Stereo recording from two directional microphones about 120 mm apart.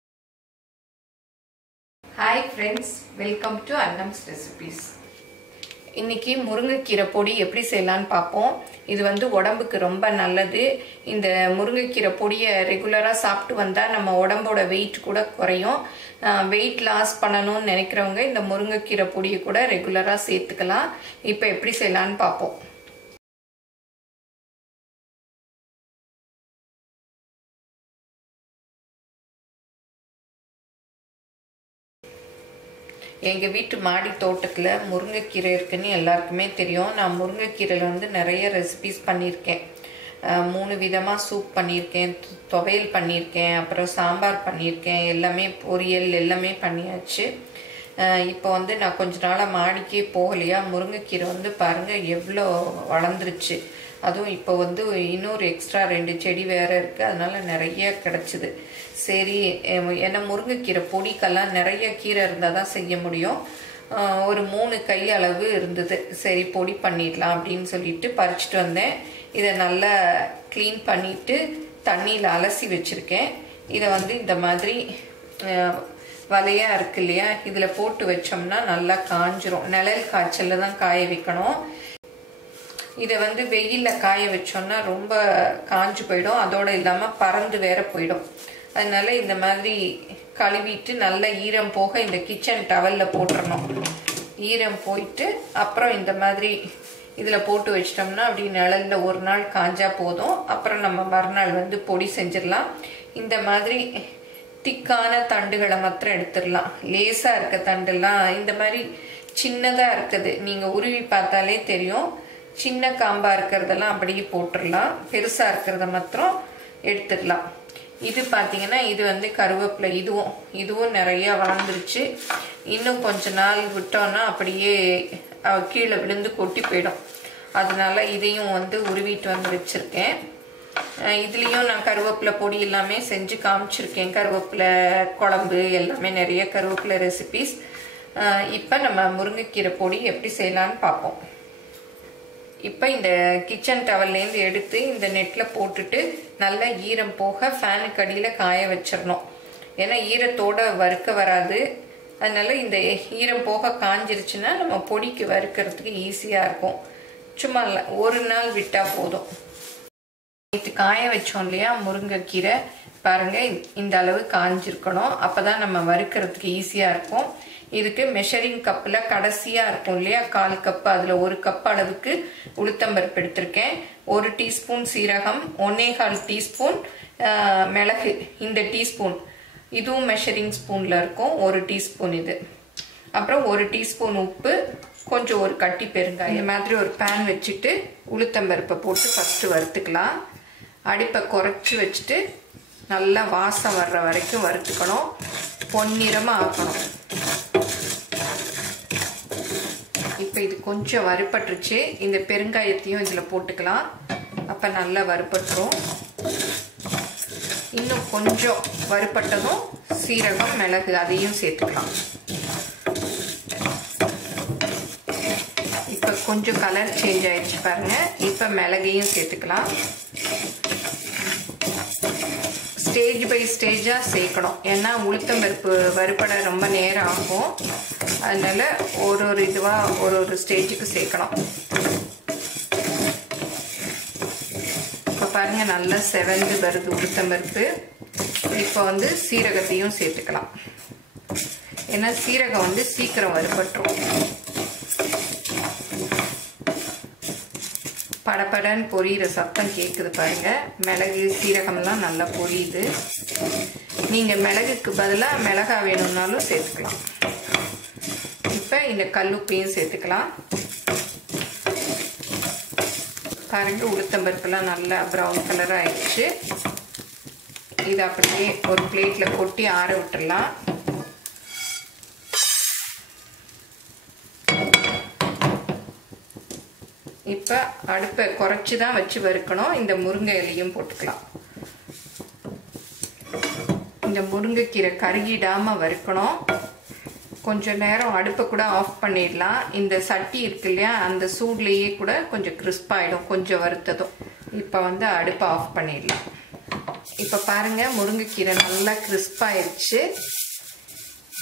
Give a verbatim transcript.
Hi friends, welcome to Annam's Recipes. இன்னைக்கு முருங்கைக்கீரை பொடி எப்படி செய்யலாம்னு பாப்போம். இது வந்து உடம்புக்கு ரொம்ப நல்லது. இந்த முருங்கைக்கீரை பொடியை ரெகுலரா சாப்பிட்டு வந்தா நம்ம உடம்போட weight கூட குறையும். weight loss பண்ணனும்னு நினைக்கிறவங்க இந்த முருங்கைக்கீரை பொடியை கூட ரெகுலரா சேர்த்துக்கலாம். இப்போ எப்படி செய்யலாம்னு பாப்போம். எங்க வீட்டு மாடி தோட்டத்துல முருங்கைக்கீரை இருக்குன்னு எல்லாருக்குமே தெரியும். நான் முருங்கைக்கீரையில வந்து நிறைய ரெசிபீஸ் பண்ணியிருக்கேன். மூணு விதமா சூப் பண்ணியிருக்கேன், துவையல் பண்ணியிருக்கேன், அப்புறம் சாம்பார் பண்ணியிருக்கேன், எல்லாமே பொரியல் எல்லாமே பண்ணியாச்சு. இப்போ வந்து நான் கொஞ்ச நாளா மாடிக்கே போகலையா, முருங்கைக்கீரை வந்து பாருங்க எவ்வளோ வளர்ந்துருச்சு. அதுவும் இப்போ வந்து இன்னொரு எக்ஸ்ட்ரா ரெண்டு செடி வேற இருக்கு, அதனால நிறைய கிடைச்சிது. சரி, ஏன்னா முருங்கைக்கீரை பொடிக்கெல்லாம் நிறைய கீரை இருந்தால் தான் செய்ய முடியும். ஒரு மூணு கை அளவு இருந்தது. சரி பொடி பண்ணிடலாம் அப்படின்னு சொல்லிட்டு பறிச்சுட்டு வந்தேன். இதை நல்லா க்ளீன் பண்ணிட்டு தண்ணியில் அலசி வச்சிருக்கேன். இதை வந்து இந்த மாதிரி வலையா இருக்கு இல்லையா, இதில் போட்டு வச்சோம்னா நல்லா காஞ்சிரும். நிழல் காய்ச்சல்ல தான் காய வைக்கணும். இதை வந்து வெயிலில் காய வச்சோம்னா ரொம்ப காஞ்சு போயிடும், அதோடு இல்லாமல் பறந்து வேற போயிடும். அதனால இந்த மாதிரி கழுவிட்டு நல்ல ஈரம் போக இந்த கிச்சன் டவலில் போட்டுறணும். ஈரம் போயிட்டு அப்புறம் இந்த மாதிரி இதில் போட்டு வச்சிட்டோம்னா அப்படி நிழலில் ஒரு நாள் காஞ்சா போதும். அப்புறம் நம்ம மறுநாள் வந்து பொடி செஞ்சிடலாம். இந்த மாதிரி திக்கான தண்டுகளை மாத்திரம் எடுத்துடலாம். லேசாக இருக்க தண்டுலாம் இந்த மாதிரி சின்னதாக இருக்குது, நீங்கள் உருவி பார்த்தாலே தெரியும். சின்ன காம்பா இருக்கிறதெல்லாம் அப்படியே போட்டுடலாம். பெருசா இருக்கிறத மாத்திரம் எடுத்துடலாம். இது பார்த்தீங்கன்னா இது வந்து கருவேப்பிலை. இதுவும் இதுவும் நிறைய வளர்ந்துருச்சு. இன்னும் கொஞ்ச நாள் விட்டோம்னா அப்படியே கீழே விழுந்து கொட்டி போயிடும். அதனால இதையும் வந்து உருவிட்டு வந்து வச்சிருக்கேன். இதுலேயும் நான் கருவேப்பிலை பொடி எல்லாமே செஞ்சு காமிச்சிருக்கேன். கருவேப்பிலை குழம்பு எல்லாமே நிறைய கருவேப்பிலை ரெசிபிஸ். இப்போ நம்ம முருங்கைக்கீரை பொடி எப்படி செய்யலான்னு பார்ப்போம். இப்போ இந்த கிச்சன் டவல்லேருந்து எடுத்து இந்த நெட்டில் போட்டுட்டு நல்லா ஈரம் போக ஃபேனுக்கு அடியில் காய வச்சிடணும். ஏன்னா ஈரத்தோட வறுக்க வராது. அதனால இந்த ஈரம் போக காஞ்சிருச்சுன்னா நம்ம பொடிக்கு வறுக்கிறதுக்கு ஈஸியாக இருக்கும். சும்மா ஒரு நாள் விட்டால் போதும். இது காய வச்சோம் இல்லையா முருங்கைக்கீரை பாருங்க இந்த அளவு காஞ்சிருக்கணும் அப்பதான் நம்ம வறுக்கிறதுக்கு ஈஸியா இருக்கும் இதுக்கு மெஷரிங் கப்ல கடைசியா இருக்கும் இல்லையா கால் கப் அதுல ஒரு கப் அளவுக்கு உளுத்தம்பருப்பு எடுத்திருக்கேன் ஒரு டீஸ்பூன் சீரகம் ஒன்னே கால் டீஸ்பூன் மிளகு இந்த டீஸ்பூன் இதுவும் மெஷரிங் ஸ்பூன்ல இருக்கும் ஒரு டீஸ்பூன் இது அப்புறம் ஒரு டீஸ்பூன் உப்பு கொஞ்சம் ஒரு கட்டி பெருங்காயம் இந்த மாதிரி ஒரு pan வச்சிட்டு உளுத்தம்பருப்பை போட்டு ஃபர்ஸ்ட் வறுத்துக்கலாம் அடுப்பை குறைச்சி வச்சிட்டு நல்லா வாசம் வர்ற வரைக்கும் வறுத்துக்கணும் பொன்னிறமா ஆக்கணும் இப்போ இது கொஞ்சம் வறுபட்டுருச்சு இந்த பெருங்காயத்தையும் இதுல போட்டுக்கலாம் அப்ப நல்லா வறுபட்டுரும் இன்னும் கொஞ்சம் வறுபட்டதும் சீரகம் மிளகு அதையும் சேர்த்துக்கலாம் இப்போ கொஞ்சம் கலர் சேஞ்ச் ஆயிடுச்சு பாருங்க இப்போ மிளகையும் சேர்த்துக்கலாம் ஸ்டேஜ் பை ஸ்டேஜா சேர்க்கணும் ஏன்னா உளுத்தம்பருப்பு வறுபட ரொம்ப நேரம் ஆகும் அதனால ஒரு ஒரு இதுவா ஒரு ஒரு ஸ்டேஜுக்கு சேர்க்கணும் இப்போ பாருங்க நல்லா செவந்து வருது உளுத்தம்பருப்பு இப்போ வந்து சீரகத்தையும் சேர்த்துக்கலாம் ஏன்னா சீரகம் வந்து சீக்கிரம் வறுபட்டுரும் படபடன்னு பொரியிற சத்தம் கேக்குது பாருங்க மிளகு சீரகம்லாம் நல்லா பொரியுது நீங்க மிளகுக்கு பதிலா மிளகா வேணும்னாலும் சேர்த்துக்கலாம் இப்போ இந்த கல்லுப்பையும் சேர்த்துக்கலாம் பாருங்க உளுத்தம்பருப்புலாம் நல்லா ப்ரௌன் கலர் ஆயிடுச்சு இது அப்படியே ஒரு பிளேட்ல கொட்டி ஆற விட்டுறலாம் இப்போ அடுப்பை குறைச்சி தான் வச்சு வறுக்கணும் இந்த முருங்கை இலையும் போட்டுக்கலாம் இந்த முருங்கைக்கீரை கருகிடாம வறுக்கணும் கொஞ்ச நேரம் அடுப்பை கூட ஆஃப் பண்ணிடலாம் இந்த சட்டி இருக்கு இல்லையா அந்த சூட்லேயே கூட கொஞ்சம் கிறிஸ்ப் ஆகிடும் கொஞ்சம் வறுத்ததும் இப்போ வந்து அடுப்பை ஆஃப் பண்ணிடலாம் இப்போ பாருங்க முருங்கைக்கீரை நல்லா கிறிஸ்ப் ஆயிடுச்சு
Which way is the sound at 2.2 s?
5° left (ahead or behind).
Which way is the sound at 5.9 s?
15° right (ahead or behind).